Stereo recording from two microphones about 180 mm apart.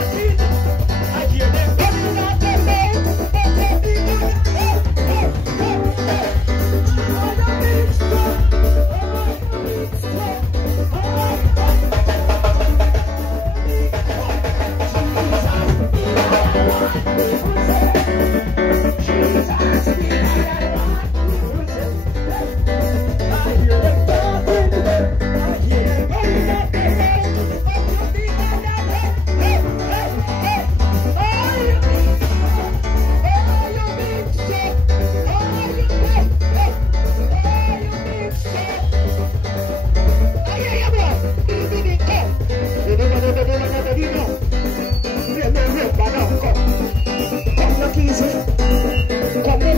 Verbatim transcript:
Come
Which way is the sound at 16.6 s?
50° left (ahead or behind).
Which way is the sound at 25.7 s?
40° right (ahead or behind).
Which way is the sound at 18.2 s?
70° left (ahead or behind).